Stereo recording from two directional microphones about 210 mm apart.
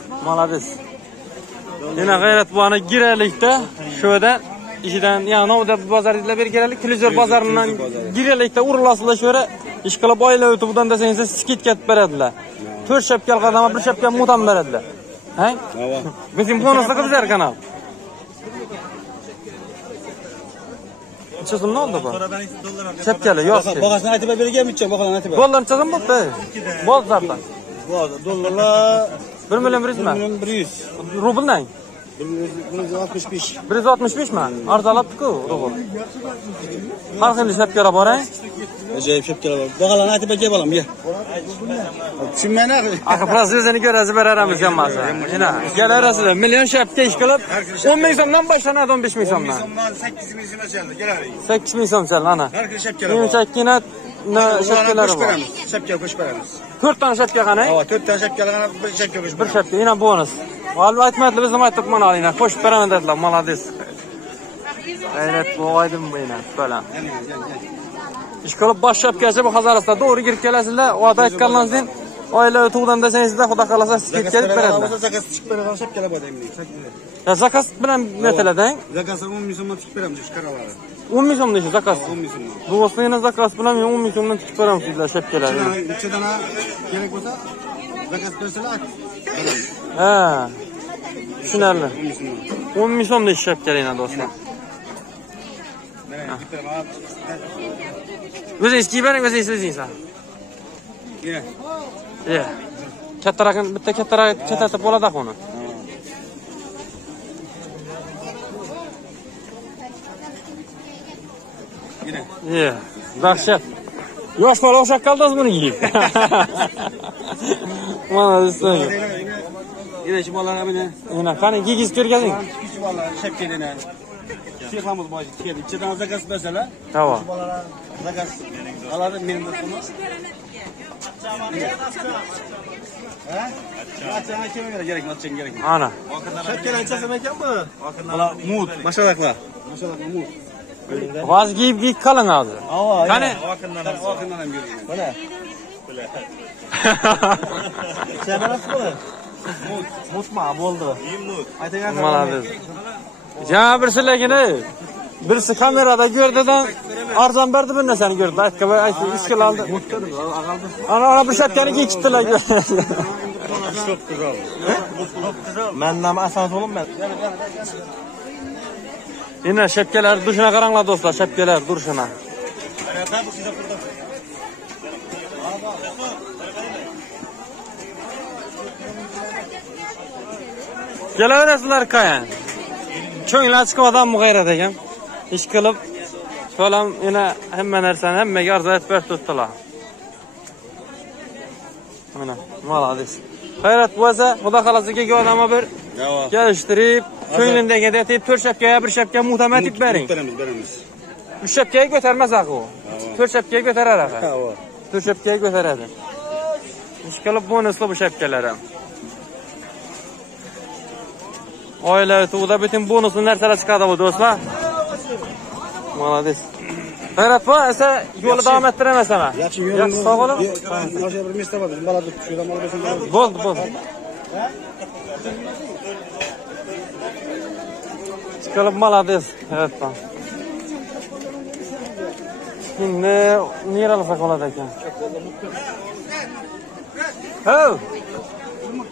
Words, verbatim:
Malades. Yine gayret bu ana girelik de şöyle işiden yani o da pazar ile bir girelik televizyon pazarından girelik de uğurlasıla şöyle işkala boyla ötü budan da sense skit ket berediler. Dört şapkalı adama bir şapka mutam berediler. He? Bizim bonusla kızar kanal. Çözüm ne oldu bu? Şapkalı yok. Bagajdan aytıp bergen biteceğim bakalım aytıp. Dollar çözüm bu da. Bol zaten. Bu dollarla bir milyon bir yüz mi? bir milyon bir yüz. Rubl ne? bir yüz altmış beş. bir yüz altmış beş mi? Arzalaptı ki rubl. Har xil şapkalar bor, he? Acayip şapkalar var. Bakalım aytıp bergen bakalım ya. Tushunmayman. Aka biraz o'zini ko'rasiz beraramiz hammasi. Mana kelarasizlar. Million shapka ish qilib o'n ming so'mdan boshlanadi o'n besh ming so'mdan. sakkiz ming so'mdan chaldi, kelardik. sakkiz ming so'm chaldi ana. Har xil shapkalar bor. Shakkina shapkalari bor. Shapka qo'shib beramiz. to'rt ta shapka qani? Ha, to'rt ta shapkalar qani bir shapka qo'shib. Bir shapka, yana bonus. Albatta aytmadlar, biz ham aytib mana olinglar. Qo'shib beraman dedilar. Молодец. Gayret bu oydim bu yana. Falan. İşkalıp baş şapkası bu Hazaras'ta doğru girip gelasizler. O aday aytganlaringizdek oila o'tuğdan desangizlar, xudo xolasa skit kelib beradilar. Zakaz chiqib beradigan shapkalar bor deyman. Ya zakaz bilan netalada? Zakaz o'n ming so'mdan tikib beramiz shu qaralari. o'n ming so'mdan shu zakaz. o'n ming so'mdan. Do'stlarga zakaz bilan men o'n ming so'mdan tikib beramiz sizlar shapkalarni. Ichidan kerak bo'lsa zakaz bersalar. Ha. Tushunarli. o'n ming so'mdan shapkalarni do'stlar. O'zingiz kiyib bering, o'zingiz o'zingiz. Ye. Ye. Kattaroq, bitta kattaroq chetlatib bo'ladi-ku uni. Yine. Ye. Dahshat. Yosh bola o'xshab qoldi buni kiyib. Mana desang. Yine shu bolalarga meni. Yine qani kiygiz ko'rgazing. Kichik bolalar shapkalarni. Texnamiz bor, keldi. Ichidan zakaz bersalar. Tamam. Shu bolalar zakaz aladi mening do'stim. Ha? Achchana kelmagan kerak, natchang kerak. Ana. Shapkalar ichasam ekanmi? Mana mut, mashalaklar. Mashalaklar mut. Vaz giyib giyib qaling hozir. Qani? Oqindan oqindan ham yurgan. Mana. Bular. Chamarasi bo'lar. Mut, mutma bo'ldi. Mut. Aytgan. Молодец. Jana birsiligini birisi kamerada gördüden arzon berdi bir narsani gördü. Aytga aytdi, ishkil oldi. Ana ana bir shapkani kiyitdilar. Çok güzel. Mendan asan oğlum ben. Yine shapkalar duruşuna qaranglar do'stlar, shapkalar duruşuna. Kelaverasizlar qayan. Cho'nglar chiqib odam g'ayrat ekan. Ish qilib falan yana hamma narsani hammaga arz etib beribdilar. Mana, молодец. G'ayrat bo'lsa, xudo xolasa kelgan odamga bir kelishtirib, ko'nglindagi aytib, to'rt shapkaga bir shapka muhtamat etib bering. Beramiz, beramiz. uch shapkaga ko'tarmas aqo. to'rt shapkaga ko'tarar aqo. Ha, to'rt shapkaga ko'taradi. Ish qilib bonusli bu shapkalar ham. Oila o'tida bütün bonusli narsalar chiqadi bu do'stlar. Молодец. G'ayrat bu esa yo'lda davom ettiramasam. Yaxshi yo'lni. Sog' bo'ling. O'sha bir mesta bor, balad tushirib olib bo'ldi, bo'ldi. Chiqilib молодец. Evet bak. Şimdi nerelasa qoladi ekan? Ho!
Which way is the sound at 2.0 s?
10° right (ahead or behind).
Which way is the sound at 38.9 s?
20° left (ahead or behind).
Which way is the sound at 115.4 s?
30° right (ahead or behind).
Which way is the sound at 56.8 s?
20° right (ahead or behind).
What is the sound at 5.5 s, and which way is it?
A man's voice, 45° right (ahead or behind).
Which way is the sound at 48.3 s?
40° right (ahead or behind).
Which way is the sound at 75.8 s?
45° right (ahead or behind).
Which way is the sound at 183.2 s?
15° right (ahead or behind).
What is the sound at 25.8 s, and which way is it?
A man's voice, 15° right (ahead or behind).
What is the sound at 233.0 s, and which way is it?
Speech, 40° right (ahead or behind).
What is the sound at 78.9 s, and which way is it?
Speech, 35° right (ahead or behind).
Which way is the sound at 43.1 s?
15° right (ahead or behind).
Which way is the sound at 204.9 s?
15° right (ahead or behind).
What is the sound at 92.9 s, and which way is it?
A man's voice, 15° right (ahead or behind).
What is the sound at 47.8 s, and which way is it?
Speech, 60° right (ahead or behind).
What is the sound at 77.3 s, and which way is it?
A man's voice, 25° right (ahead or behind).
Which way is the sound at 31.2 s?
10° right (ahead or behind).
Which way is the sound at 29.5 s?
Centre (ahead or behind).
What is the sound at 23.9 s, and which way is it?
A man's voice, 35° left (ahead or behind).